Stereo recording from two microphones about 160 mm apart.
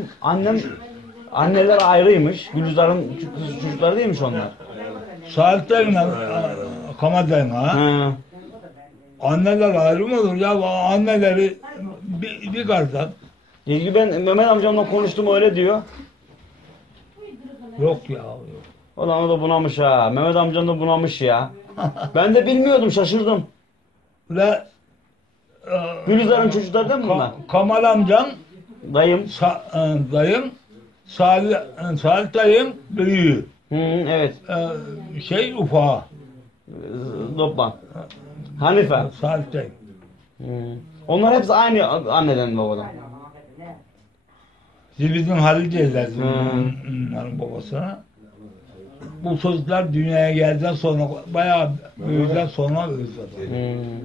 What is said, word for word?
Annem, anneler ayrıymış. Gülizar'ın çocukları değilmiş onlar. Sahiplerin kamadayım ha. Anneler ayrı mı olur ya? Anneleri bir, bir kardan. İlgi ben Mehmet amcamla konuştum, öyle diyor. Yok ya, yok. Ulan o da bunamış ha. Mehmet amcam da bunamış ya. Ben de bilmiyordum, şaşırdım. Ve e, Gülizar'ın çocukları değil mi bunlar? Kamal amcam, dayım, sa e, dayım, Salih, e, Salih dayım büyüğü. Hı, evet. E, şey ufağı. Lokman. Hanife. Salih dayım. Hı. Onlar hepsi aynı anneden babadan. Bizim Halil derler onların babasına. Bu çocuklar dünyaya geldikten sonra bayağı büyüdükten sonra öldüler.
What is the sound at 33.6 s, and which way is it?
A man's voice, 30° left (ahead or behind).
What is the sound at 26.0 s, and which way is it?
A man's voice, 30° left (ahead or behind).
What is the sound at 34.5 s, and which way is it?
A man's voice, centre (ahead or behind).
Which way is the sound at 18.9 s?
35° left (ahead or behind).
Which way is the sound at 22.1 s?
30° left (ahead or behind).